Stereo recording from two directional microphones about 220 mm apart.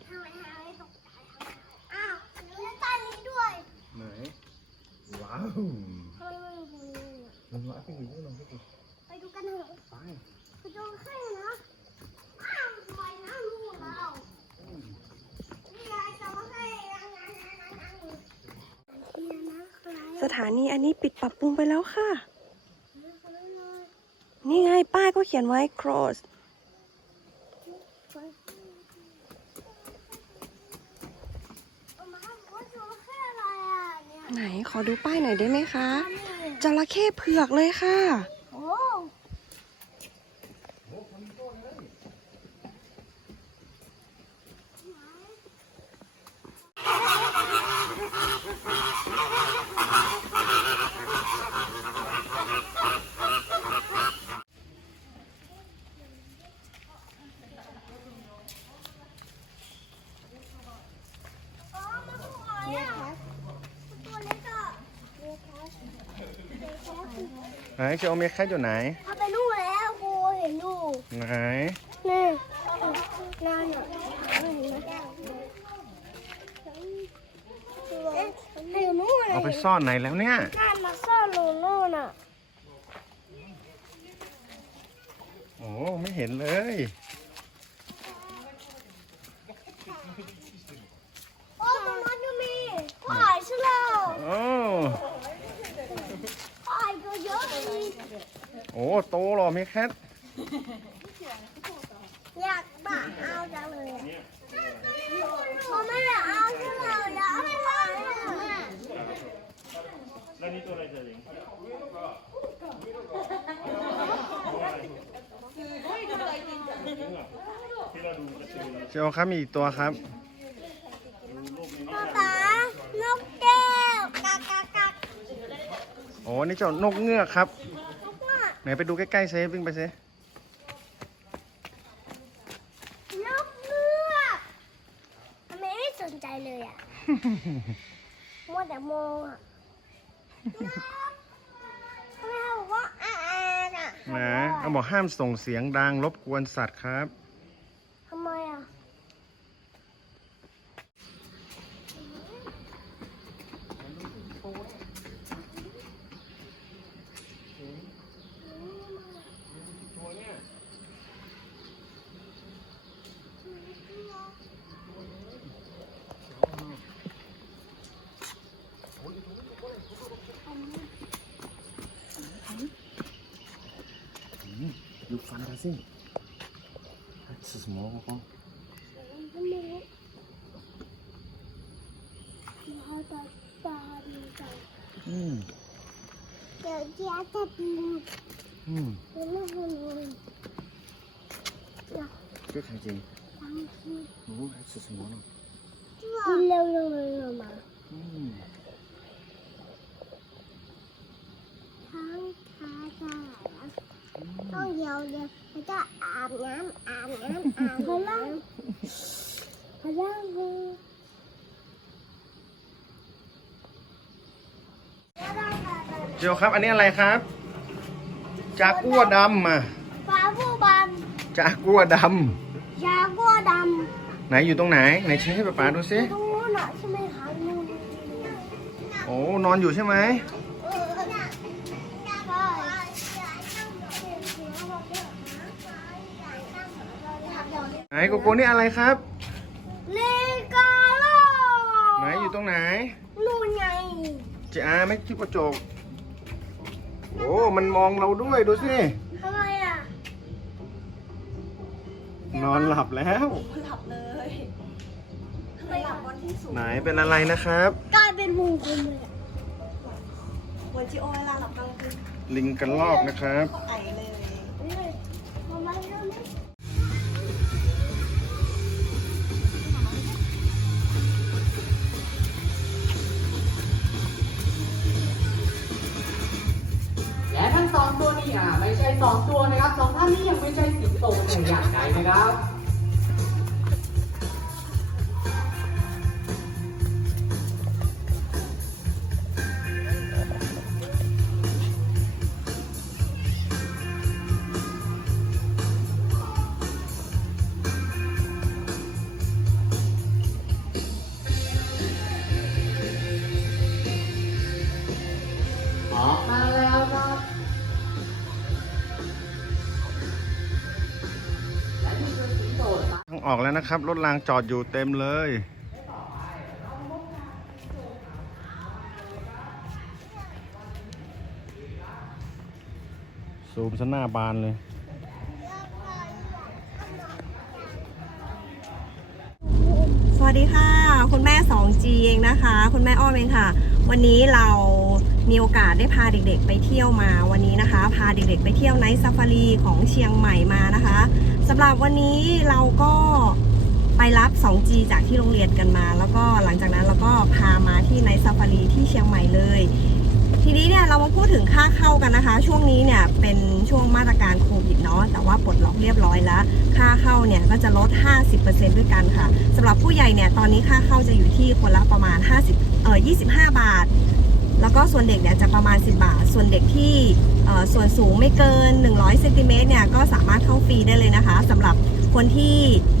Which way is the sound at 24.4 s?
5° left (ahead or behind).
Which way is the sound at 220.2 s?
Centre (ahead or behind).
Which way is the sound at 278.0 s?
25° left (ahead or behind).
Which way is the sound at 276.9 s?
25° left (ahead or behind).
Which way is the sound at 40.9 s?
45° left (ahead or behind).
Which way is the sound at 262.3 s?
Centre (ahead or behind).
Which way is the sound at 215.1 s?
Centre (ahead or behind).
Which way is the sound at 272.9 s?
25° left (ahead or behind).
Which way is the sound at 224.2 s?
5° left (ahead or behind).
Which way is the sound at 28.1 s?
15° right (ahead or behind).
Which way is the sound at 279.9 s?
25° left (ahead or behind).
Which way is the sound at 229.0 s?
Centre (ahead or behind).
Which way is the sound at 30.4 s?
10° left (ahead or behind).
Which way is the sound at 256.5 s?
Centre (ahead or behind).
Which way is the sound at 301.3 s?
40° left (ahead or behind).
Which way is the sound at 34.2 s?
Centre (ahead or behind).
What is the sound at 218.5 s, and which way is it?
A man's voice, centre (ahead or behind).